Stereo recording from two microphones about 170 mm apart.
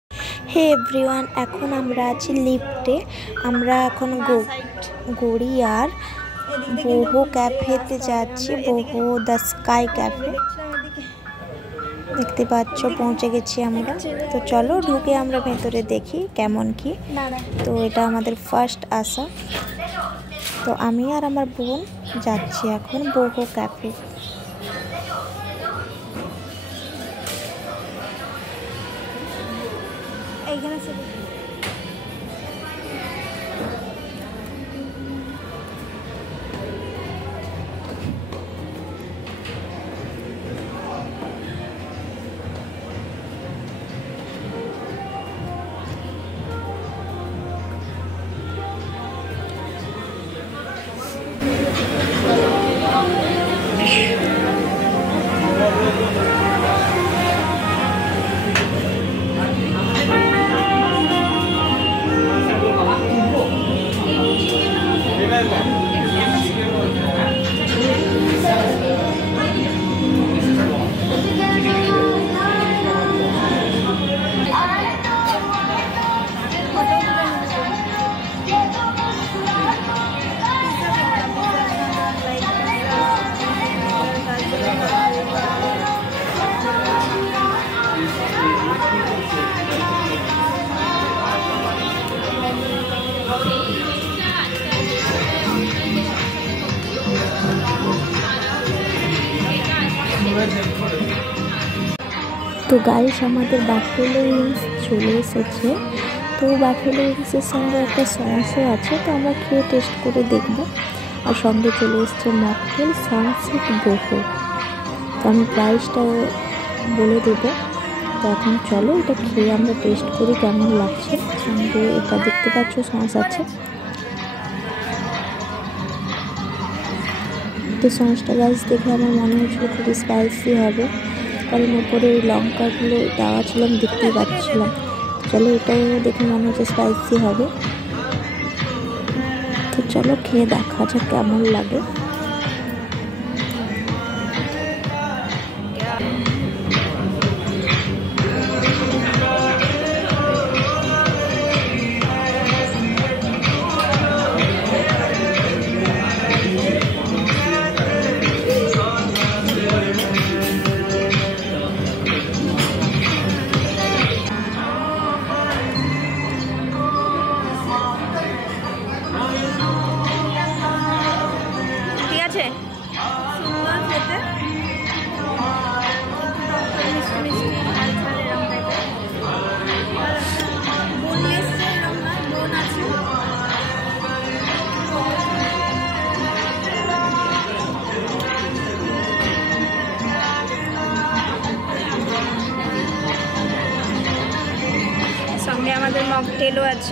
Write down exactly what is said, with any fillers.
Hey everyone এখন আমরা আছি লিফটে। আমরা এখন গড়িয়ার বহু ক্যাফেতে যাচ্ছি, বহু দ্য স্কাই ক্যাফে দেখতে পাচ্ছ। পৌঁছে গেছি আমরা, তো চলো ঢুকে আমরা ভেতরে দেখি কেমন কি। তো এটা আমাদের ফার্স্ট আসা, তো আমি আর আমার বোন যাচ্ছি এখন বহু ক্যাফে। তো গাইস আমাদের বাফেলো উইংস চলে এসেছে। তো বাফেলো উইংসের সঙ্গে একটা সসও আছে, তো আমরা খেয়ে টেস্ট করে দেখব। আর সঙ্গে চলে এসছে মকটেল সানসেট বহু। তো আমি প্রাইসটা বলে দেবো। তো এখন চলো এটা খেয়ে আমরা টেস্ট করি কেমন লাগছে। সঙ্গে এটা দেখতে পাচ্ছ সস আছে, তো সসটা গাইস দেখে আমার মনে হচ্ছিল খুবই স্পাইসি হবে, কারণ উপরে ওই লঙ্কাগুলো দেওয়া ছিল আমি দেখতেই পাচ্ছিলাম। চলো এটাই দেখে মনে হচ্ছে স্পাইসি হবে, তো চলো খেয়ে দেখা যাক কেমন লাগে। সঙ্গে আমাদের মকটেলও আছে।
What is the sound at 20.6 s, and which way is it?
Speech, centre (ahead or behind).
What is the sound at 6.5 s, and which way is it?
Speech, 30° left (ahead or behind).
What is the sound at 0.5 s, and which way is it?
Speech, centre (ahead or behind).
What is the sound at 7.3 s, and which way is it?
Speech, centre (ahead or behind).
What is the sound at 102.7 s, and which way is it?
Speech, centre (ahead or behind).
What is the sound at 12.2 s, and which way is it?
Speech, centre (ahead or behind).